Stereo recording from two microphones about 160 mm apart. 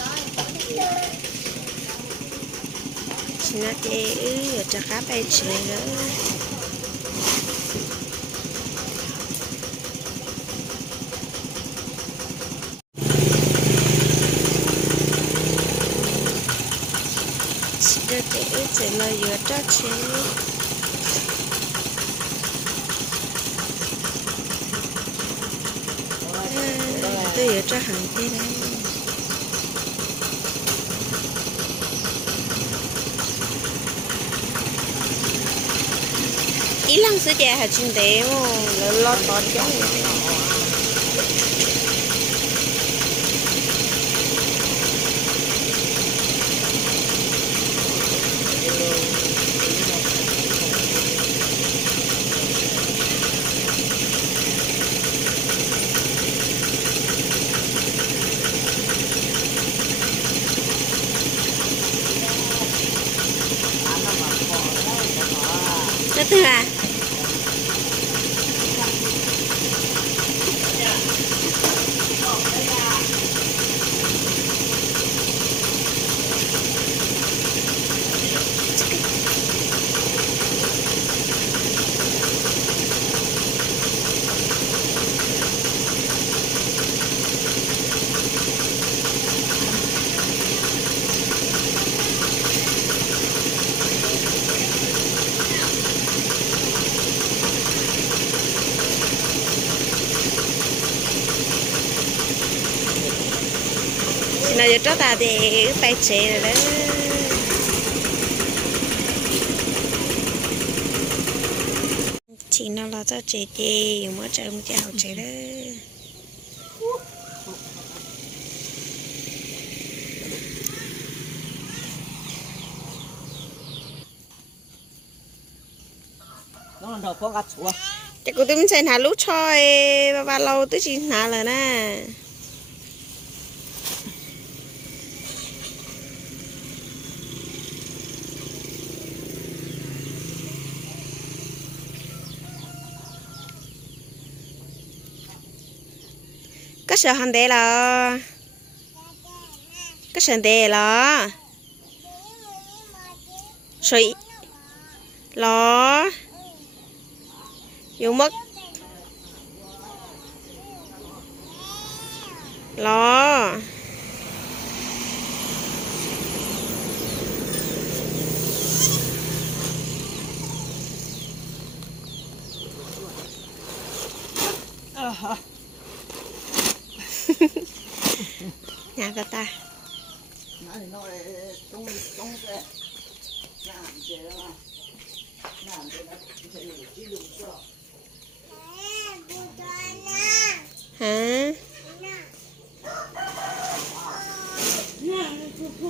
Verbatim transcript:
Sinate at saka peche. Sinate ito na yung tache. Ito yung tahan tira. Ilang時間係轉地喎，你落多啲嘢。Betul lah. Nào giờ cho ta thì phải chế rồi đó. Chị nó là cho chế chế mới chồng chào chế đó. Nó là có gắt chúa. Chắc cô tôi sẽ thả lúc chơi và bao lâu tới chị thả rồi nè. Có sợ hành đế là có sợ đế là sợi ló dùng mất ló nhà ta ta hả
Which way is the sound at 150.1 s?
5° left (ahead or behind).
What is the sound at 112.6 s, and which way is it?
Speech, centre (ahead or behind).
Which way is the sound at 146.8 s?
5° left (ahead or behind).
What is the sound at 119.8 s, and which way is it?
Vehicle, 90° left.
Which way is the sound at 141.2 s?
70° left (ahead or behind).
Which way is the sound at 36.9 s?
5° left (ahead or behind).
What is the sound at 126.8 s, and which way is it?
Speech, centre (ahead or behind).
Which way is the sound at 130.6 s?
5° left (ahead or behind).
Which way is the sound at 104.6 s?
5° left (ahead or behind).